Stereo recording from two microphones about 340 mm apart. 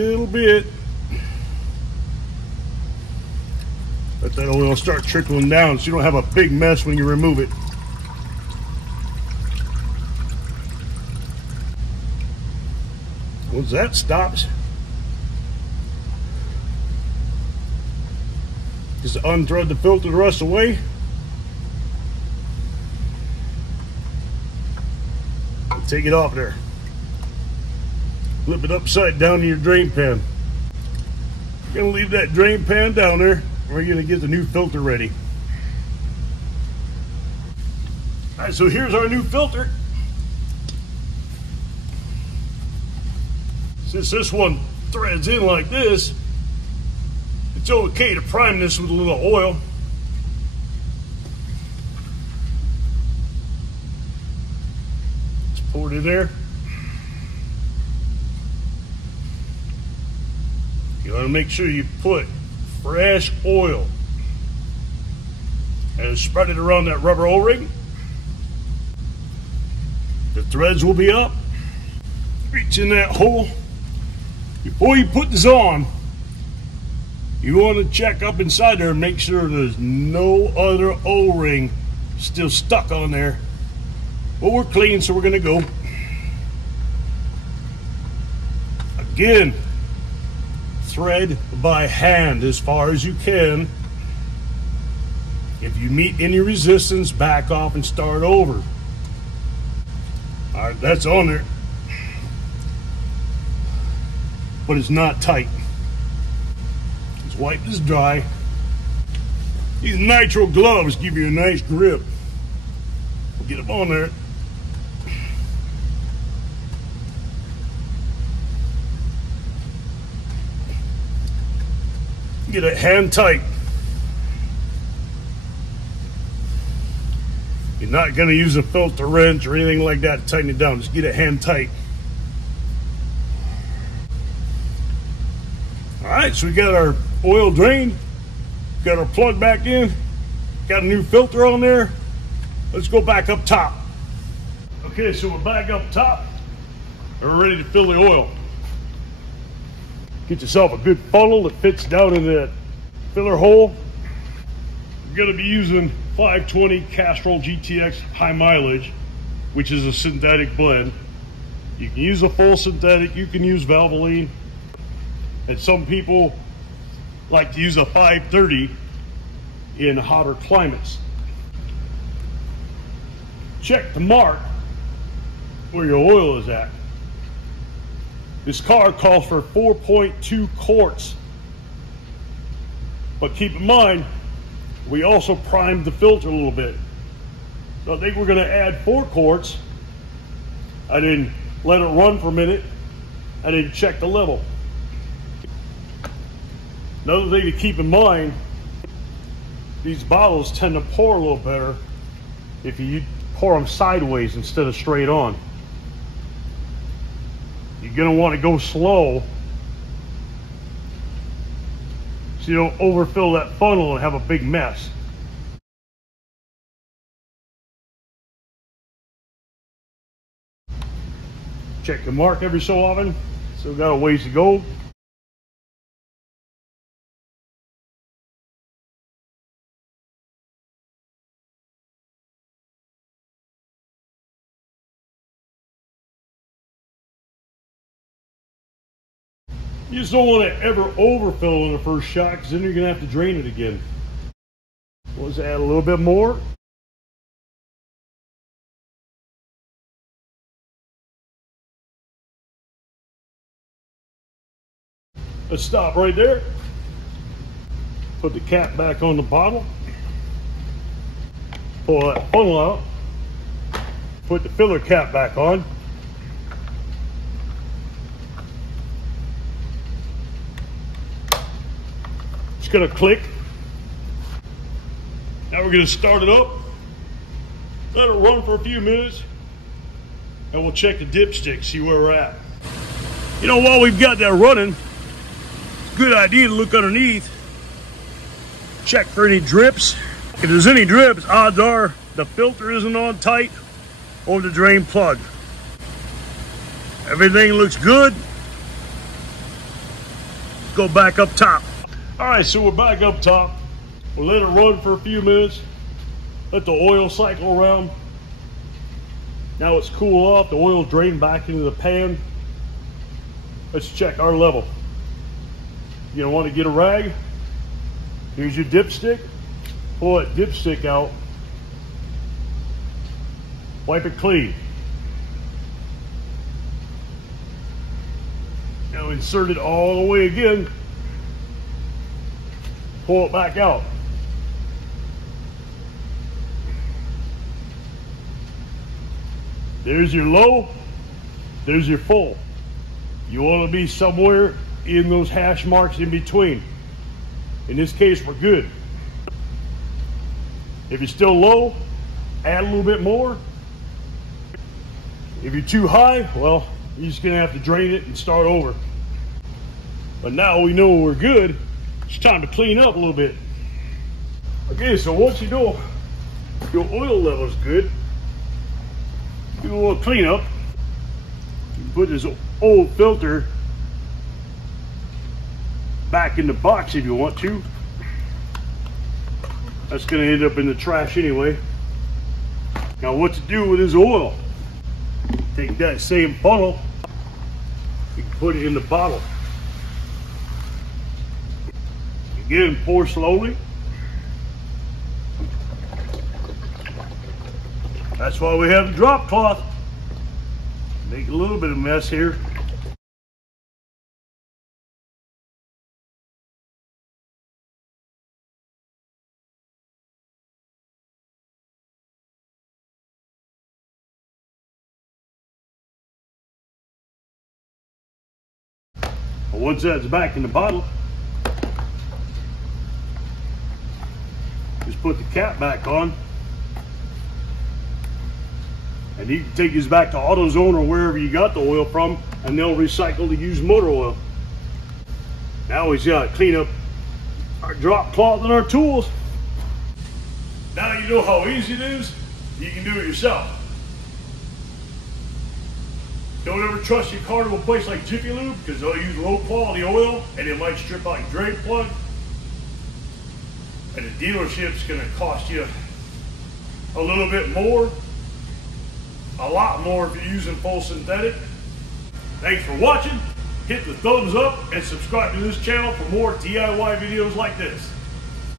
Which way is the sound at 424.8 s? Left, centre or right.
Centre.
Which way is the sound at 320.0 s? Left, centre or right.
Centre.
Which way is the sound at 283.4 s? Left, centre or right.
Centre.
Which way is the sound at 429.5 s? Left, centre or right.
Centre.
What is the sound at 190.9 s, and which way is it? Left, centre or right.
A man's voice, centre.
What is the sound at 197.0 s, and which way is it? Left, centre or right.
A man's voice, centre.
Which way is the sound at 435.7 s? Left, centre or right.
Centre.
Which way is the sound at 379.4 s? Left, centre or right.
Centre.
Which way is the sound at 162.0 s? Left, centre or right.
Left.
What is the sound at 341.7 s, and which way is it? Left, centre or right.
Speech, left.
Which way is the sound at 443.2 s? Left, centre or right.
Centre.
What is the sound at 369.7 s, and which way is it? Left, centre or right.
Speech, centre.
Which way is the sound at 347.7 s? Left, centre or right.
Centre.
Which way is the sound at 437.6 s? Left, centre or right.
Centre.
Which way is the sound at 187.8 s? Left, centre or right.
Left.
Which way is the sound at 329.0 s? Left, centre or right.
Centre.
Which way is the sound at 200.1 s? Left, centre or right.
Left.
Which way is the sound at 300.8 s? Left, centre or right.
Centre.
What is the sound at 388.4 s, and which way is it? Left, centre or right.
Speech, centre.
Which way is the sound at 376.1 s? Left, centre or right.
Centre.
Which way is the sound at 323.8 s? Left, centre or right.
Centre.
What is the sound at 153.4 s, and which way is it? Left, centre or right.
Speech, centre.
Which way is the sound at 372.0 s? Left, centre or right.
Centre.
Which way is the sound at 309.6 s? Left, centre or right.
Left.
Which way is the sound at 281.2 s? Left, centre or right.
Left.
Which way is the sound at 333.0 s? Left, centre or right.
Left.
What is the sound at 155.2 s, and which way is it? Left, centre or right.
Speech, left.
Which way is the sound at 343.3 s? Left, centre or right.
Left.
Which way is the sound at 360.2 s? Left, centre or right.
Centre.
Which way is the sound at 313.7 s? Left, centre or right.
Centre.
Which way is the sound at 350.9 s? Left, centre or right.
Centre.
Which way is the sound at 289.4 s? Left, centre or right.
Centre.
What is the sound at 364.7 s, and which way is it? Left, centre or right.
A man's voice, centre.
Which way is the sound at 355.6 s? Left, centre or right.
Centre.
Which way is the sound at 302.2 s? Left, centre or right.
Centre.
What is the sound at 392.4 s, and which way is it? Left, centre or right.
Speech, centre.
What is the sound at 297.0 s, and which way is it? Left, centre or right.
Speech, centre.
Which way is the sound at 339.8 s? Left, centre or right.
Centre.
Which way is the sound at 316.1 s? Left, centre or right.
Centre.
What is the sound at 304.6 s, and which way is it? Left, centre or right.
Speech, left.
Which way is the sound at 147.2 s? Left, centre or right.
Left.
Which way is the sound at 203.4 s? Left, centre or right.
Centre.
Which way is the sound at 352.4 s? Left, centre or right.
Centre.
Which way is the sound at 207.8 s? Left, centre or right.
Centre.